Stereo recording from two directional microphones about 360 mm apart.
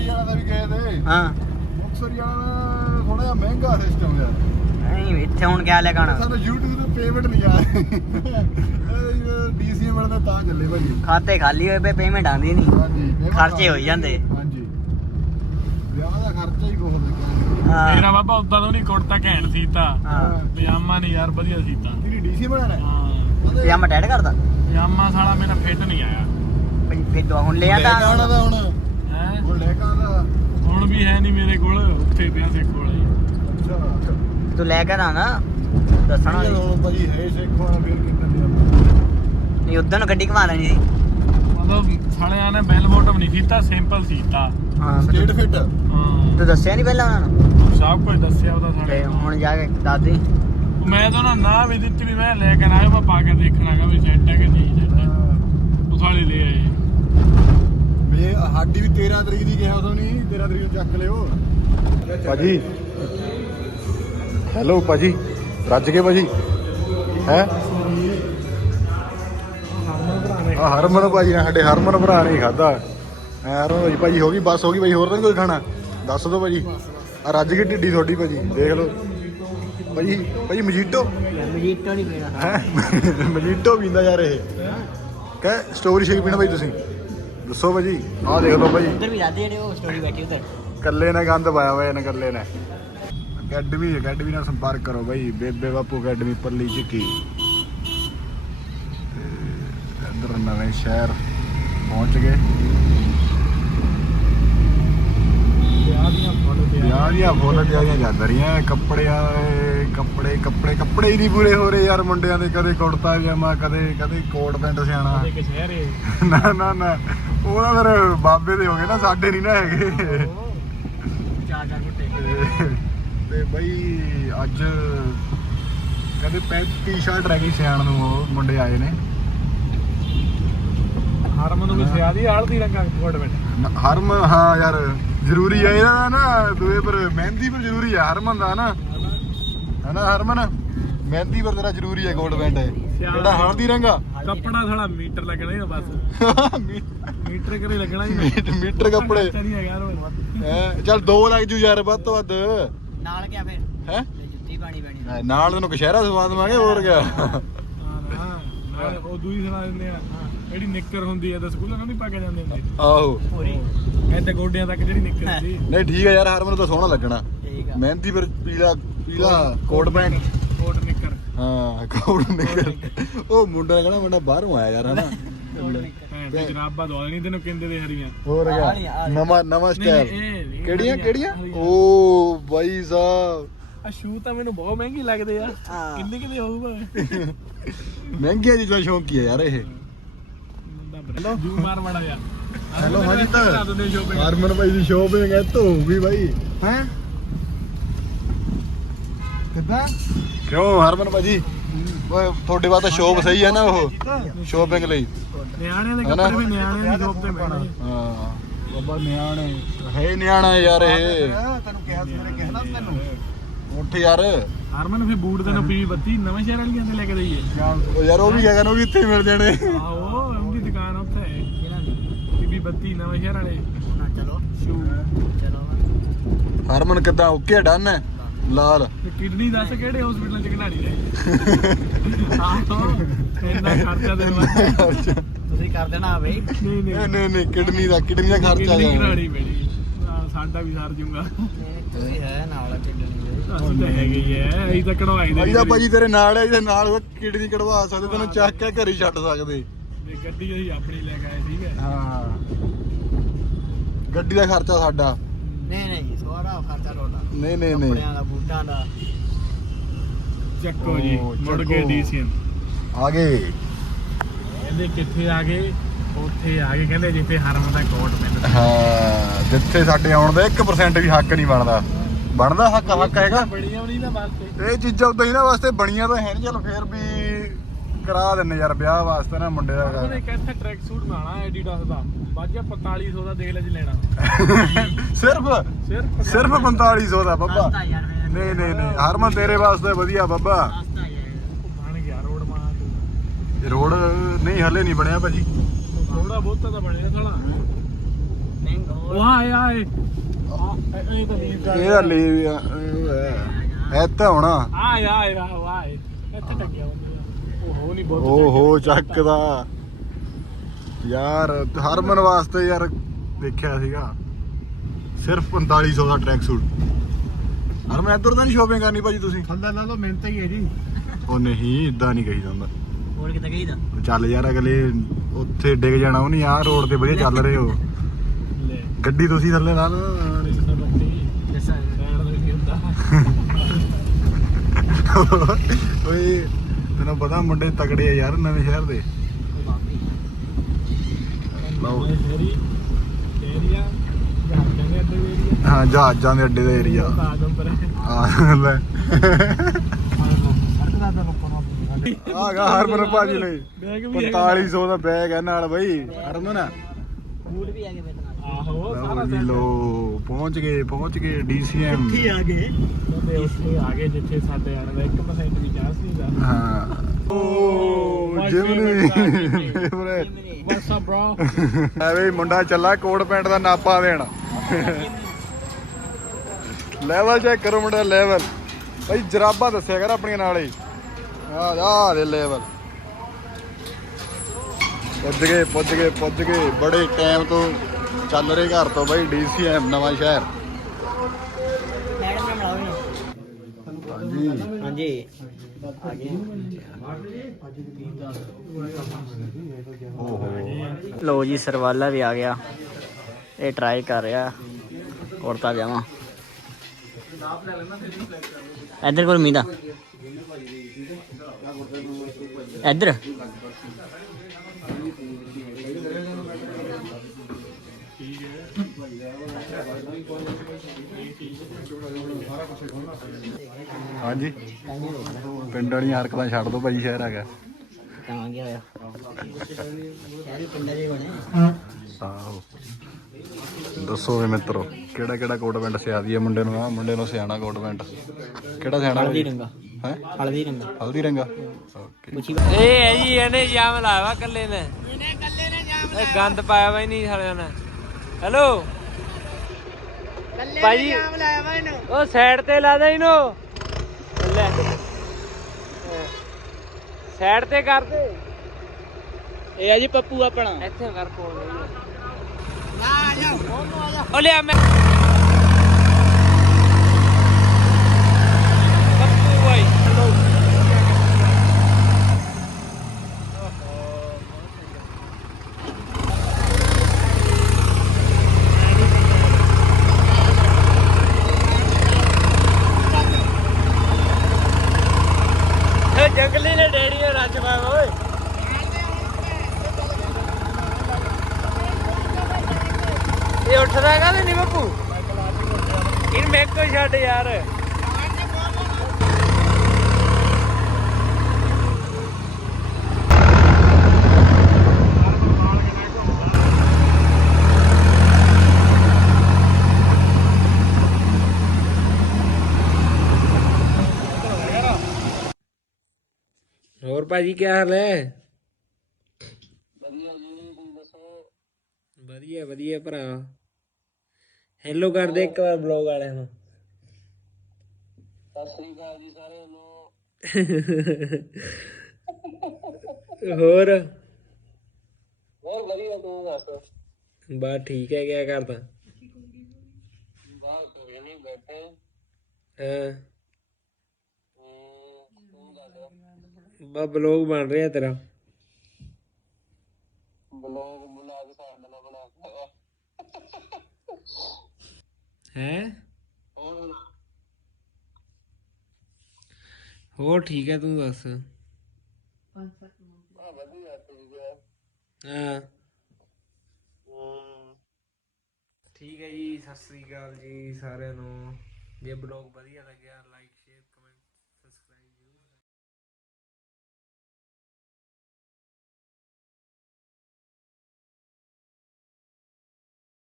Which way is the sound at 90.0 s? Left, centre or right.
Centre.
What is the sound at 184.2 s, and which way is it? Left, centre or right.
Speech, left.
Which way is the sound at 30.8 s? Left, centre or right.
Right.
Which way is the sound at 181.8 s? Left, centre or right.
Centre.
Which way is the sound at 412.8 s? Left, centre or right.
Centre.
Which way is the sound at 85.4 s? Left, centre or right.
Centre.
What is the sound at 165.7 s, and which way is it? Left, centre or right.
Speech, centre.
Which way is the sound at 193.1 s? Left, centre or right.
Left.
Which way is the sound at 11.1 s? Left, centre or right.
Centre.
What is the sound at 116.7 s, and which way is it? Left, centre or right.
Speech, centre.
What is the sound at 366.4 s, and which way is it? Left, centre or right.
Speech, centre.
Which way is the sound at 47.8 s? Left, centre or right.
Right.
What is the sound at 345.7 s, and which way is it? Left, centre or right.
Speech, centre.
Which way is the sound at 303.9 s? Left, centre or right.
Centre.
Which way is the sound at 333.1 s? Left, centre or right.
Centre.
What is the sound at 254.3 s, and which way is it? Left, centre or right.
A man's voice, centre.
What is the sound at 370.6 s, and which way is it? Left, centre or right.
Speech, right.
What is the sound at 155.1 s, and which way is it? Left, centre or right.
Speech, centre.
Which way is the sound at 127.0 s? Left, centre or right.
Centre.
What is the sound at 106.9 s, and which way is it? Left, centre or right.
A man's voice, centre.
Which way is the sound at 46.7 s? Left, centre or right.
Centre.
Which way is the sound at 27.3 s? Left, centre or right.
Centre.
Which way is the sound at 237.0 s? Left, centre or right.
Centre.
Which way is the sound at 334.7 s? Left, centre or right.
Centre.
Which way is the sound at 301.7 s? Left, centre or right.
Centre.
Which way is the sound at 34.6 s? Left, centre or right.
Centre.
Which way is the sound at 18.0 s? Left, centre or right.
Right.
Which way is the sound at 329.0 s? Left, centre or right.
Centre.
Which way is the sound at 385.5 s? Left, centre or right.
Centre.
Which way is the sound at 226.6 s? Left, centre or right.
Centre.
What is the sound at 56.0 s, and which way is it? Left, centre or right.
Speech, right.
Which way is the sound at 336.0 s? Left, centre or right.
Centre.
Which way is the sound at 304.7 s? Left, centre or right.
Centre.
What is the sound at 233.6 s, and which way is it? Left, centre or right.
A man's voice, centre.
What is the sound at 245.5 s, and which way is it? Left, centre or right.
A man's voice, centre.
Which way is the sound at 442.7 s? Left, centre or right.
Centre.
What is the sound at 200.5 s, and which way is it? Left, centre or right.
Speech, centre.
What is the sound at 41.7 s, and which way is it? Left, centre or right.
Speech, right.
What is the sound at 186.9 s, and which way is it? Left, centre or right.
A man's voice, centre.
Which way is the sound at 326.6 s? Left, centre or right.
Centre.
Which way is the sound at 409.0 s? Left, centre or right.
Centre.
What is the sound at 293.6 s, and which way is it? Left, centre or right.
Speech, centre.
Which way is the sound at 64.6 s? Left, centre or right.
Centre.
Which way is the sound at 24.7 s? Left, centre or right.
Right.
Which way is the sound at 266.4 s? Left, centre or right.
Centre.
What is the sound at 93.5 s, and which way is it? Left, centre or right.
Speech, centre.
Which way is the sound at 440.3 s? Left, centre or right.
Centre.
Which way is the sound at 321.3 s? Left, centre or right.
Centre.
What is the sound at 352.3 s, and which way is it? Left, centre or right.
Speech, centre.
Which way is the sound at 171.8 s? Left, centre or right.
Centre.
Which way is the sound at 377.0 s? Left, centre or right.
Centre.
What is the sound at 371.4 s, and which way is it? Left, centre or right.
Speech, centre.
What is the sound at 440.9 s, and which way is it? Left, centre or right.
Speech, centre.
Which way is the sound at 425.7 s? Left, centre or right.
Centre.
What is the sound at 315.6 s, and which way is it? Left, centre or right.
Speech, centre.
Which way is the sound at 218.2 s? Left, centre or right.
Centre.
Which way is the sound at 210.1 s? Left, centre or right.
Centre.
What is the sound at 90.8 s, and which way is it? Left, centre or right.
A man's voice, centre.